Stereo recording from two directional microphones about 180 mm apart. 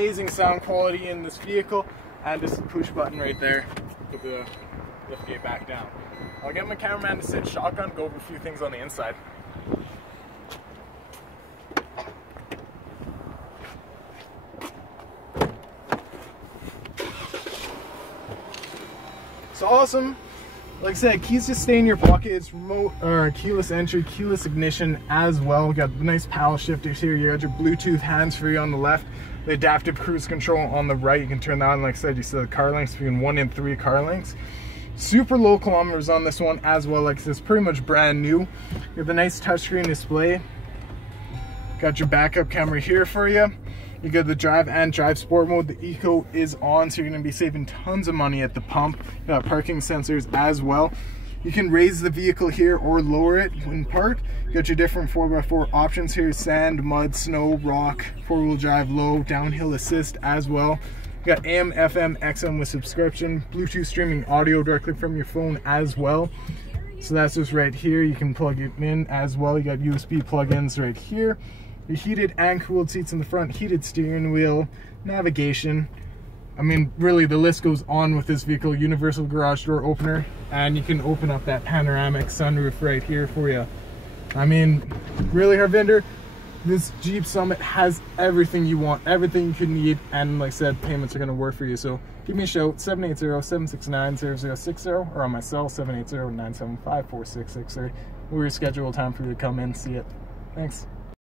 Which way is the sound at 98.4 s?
15° left (ahead or behind).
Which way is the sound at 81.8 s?
10° right (ahead or behind).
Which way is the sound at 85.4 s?
5° left (ahead or behind).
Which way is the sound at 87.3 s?
15° left (ahead or behind).